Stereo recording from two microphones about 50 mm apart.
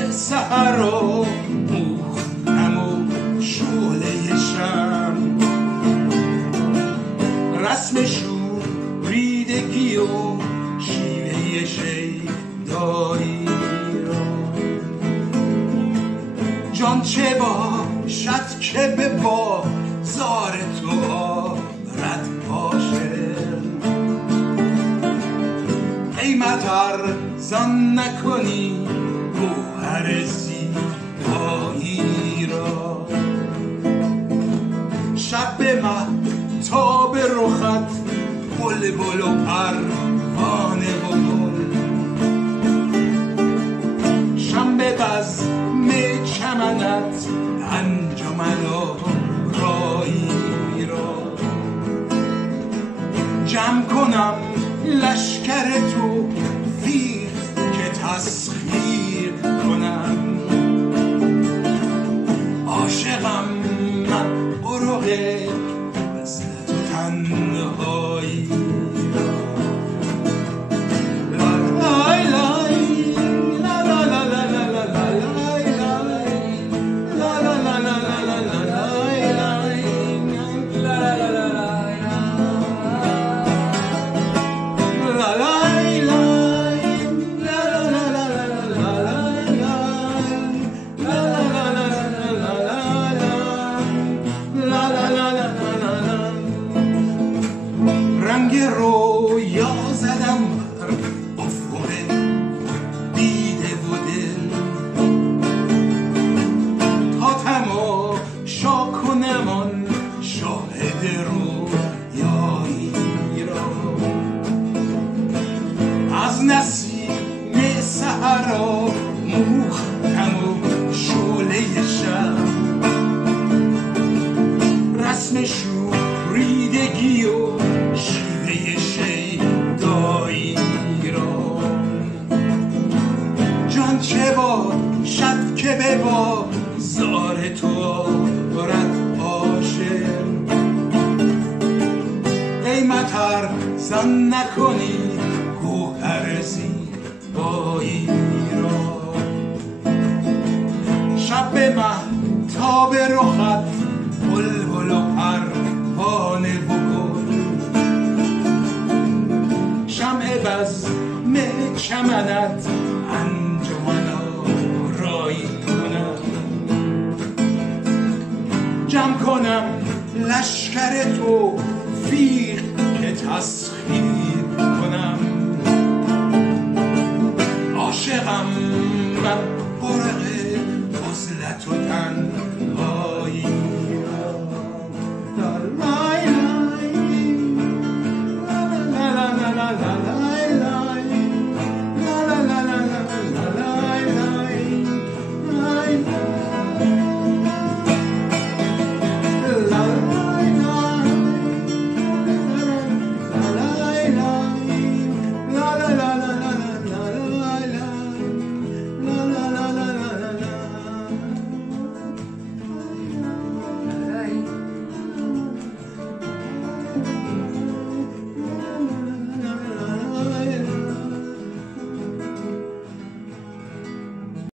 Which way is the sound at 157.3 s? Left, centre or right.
Centre.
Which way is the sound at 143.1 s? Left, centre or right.
Centre.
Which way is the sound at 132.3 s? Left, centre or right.
Centre.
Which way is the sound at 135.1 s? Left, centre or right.
Centre.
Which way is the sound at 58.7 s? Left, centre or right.
Centre.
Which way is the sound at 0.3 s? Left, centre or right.
Centre.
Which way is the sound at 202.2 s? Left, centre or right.
Centre.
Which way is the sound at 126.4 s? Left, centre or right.
Centre.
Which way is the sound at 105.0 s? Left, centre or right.
Centre.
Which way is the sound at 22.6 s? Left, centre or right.
Centre.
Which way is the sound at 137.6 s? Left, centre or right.
Centre.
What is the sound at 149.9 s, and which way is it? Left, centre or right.
Music, centre.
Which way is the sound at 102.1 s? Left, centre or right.
Centre.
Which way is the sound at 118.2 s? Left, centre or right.
Centre.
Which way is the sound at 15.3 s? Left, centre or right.
Centre.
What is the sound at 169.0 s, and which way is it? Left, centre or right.
Music, centre.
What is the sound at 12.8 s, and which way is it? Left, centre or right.
Music, centre.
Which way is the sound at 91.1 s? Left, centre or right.
Centre.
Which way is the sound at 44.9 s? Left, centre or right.
Centre.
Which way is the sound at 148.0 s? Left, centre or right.
Centre.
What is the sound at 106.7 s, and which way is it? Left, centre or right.
Music, right.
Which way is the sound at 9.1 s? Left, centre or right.
Centre.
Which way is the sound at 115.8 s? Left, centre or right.
Centre.